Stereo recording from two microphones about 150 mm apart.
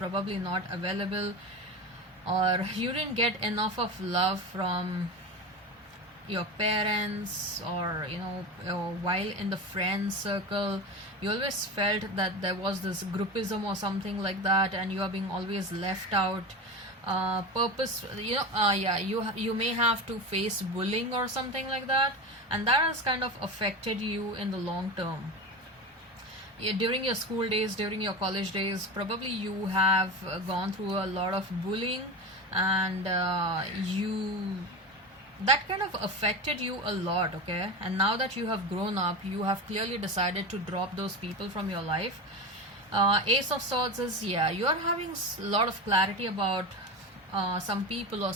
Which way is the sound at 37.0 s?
35° right (ahead or behind).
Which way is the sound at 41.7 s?
35° right (ahead or behind).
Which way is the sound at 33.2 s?
30° right (ahead or behind).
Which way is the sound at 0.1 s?
35° right (ahead or behind).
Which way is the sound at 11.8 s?
35° right (ahead or behind).